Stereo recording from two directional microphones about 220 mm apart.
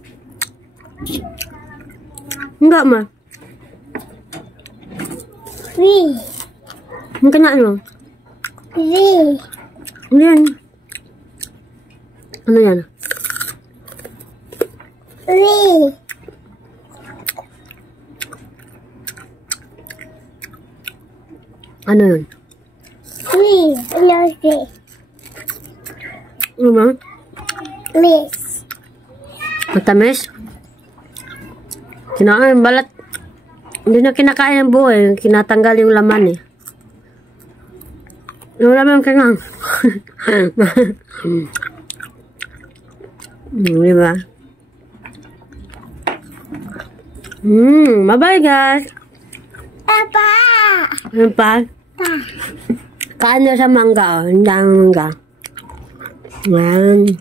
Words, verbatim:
Enggak, Ma. Wih. Kena lo. Wih. Yan. Ano yan? Wih. Ano yun? Wih. Ano yun? Ano ba? Miss. Matamis? Kinakain yung balat. Hindi na kinakain yung buo eh. Kinatanggal yung laman eh. Yung laman kangang. Diba? Hmm, bye-bye guys. Papa! Ano pa? Pa. Kain na sa mangga oh. Hindi ang mangga. Yan.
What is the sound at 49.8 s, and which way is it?
Child singing, 15° left (ahead or behind).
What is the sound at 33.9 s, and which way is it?
A woman's voice, centre (ahead or behind).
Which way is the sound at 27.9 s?
15° left (ahead or behind).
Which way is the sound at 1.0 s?
20° left (ahead or behind).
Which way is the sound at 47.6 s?
15° left (ahead or behind).